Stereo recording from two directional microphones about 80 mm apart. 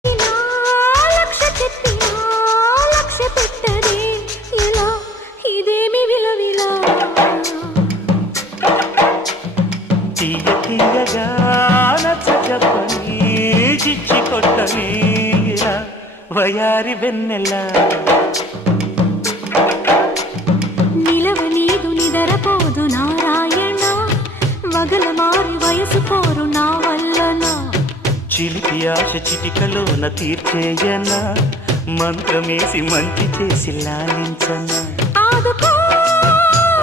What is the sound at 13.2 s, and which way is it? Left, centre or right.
Music, left.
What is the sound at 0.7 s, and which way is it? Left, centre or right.
Music, left.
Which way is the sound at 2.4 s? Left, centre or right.
Left.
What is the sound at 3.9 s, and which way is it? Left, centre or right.
Music, left.